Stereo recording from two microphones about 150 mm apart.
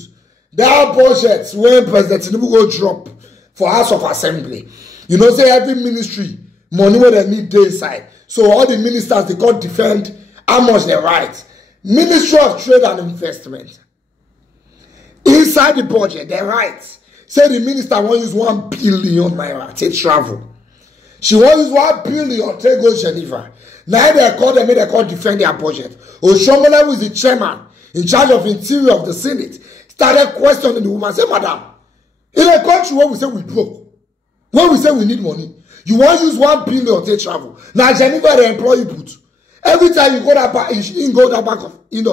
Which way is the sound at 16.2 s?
10° right (ahead or behind).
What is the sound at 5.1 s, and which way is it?
A man's voice, 20° right (ahead or behind).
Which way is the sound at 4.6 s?
25° right (ahead or behind).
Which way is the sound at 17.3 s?
25° right (ahead or behind).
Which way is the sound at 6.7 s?
20° right (ahead or behind).